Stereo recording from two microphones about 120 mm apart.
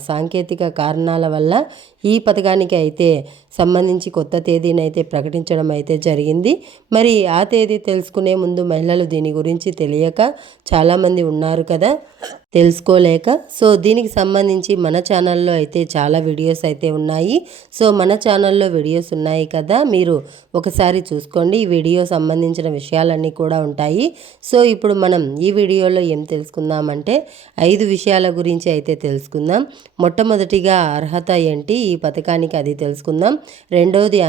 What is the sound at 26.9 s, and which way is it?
A woman's voice, 60° right (ahead or behind).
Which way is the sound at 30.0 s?
40° right (ahead or behind).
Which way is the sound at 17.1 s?
55° right (ahead or behind).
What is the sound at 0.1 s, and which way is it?
A woman's voice, 50° right (ahead or behind).